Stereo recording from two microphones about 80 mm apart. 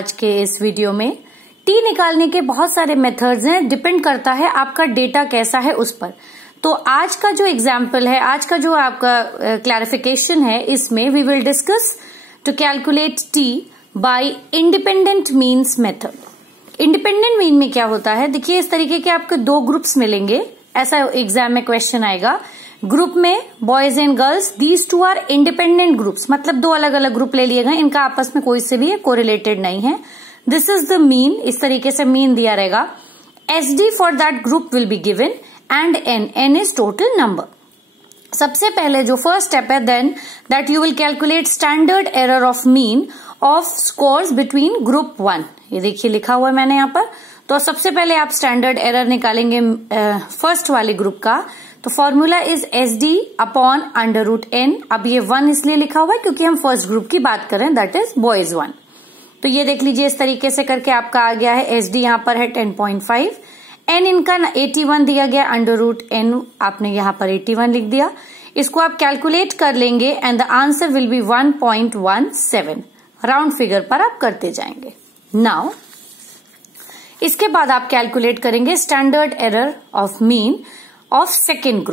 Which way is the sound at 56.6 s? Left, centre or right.
Right.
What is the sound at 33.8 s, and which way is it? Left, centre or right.
A woman's voice, right.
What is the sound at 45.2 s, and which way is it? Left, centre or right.
A woman's voice, right.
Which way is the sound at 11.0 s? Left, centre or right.
Left.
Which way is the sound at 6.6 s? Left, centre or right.
Right.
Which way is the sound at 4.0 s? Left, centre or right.
Left.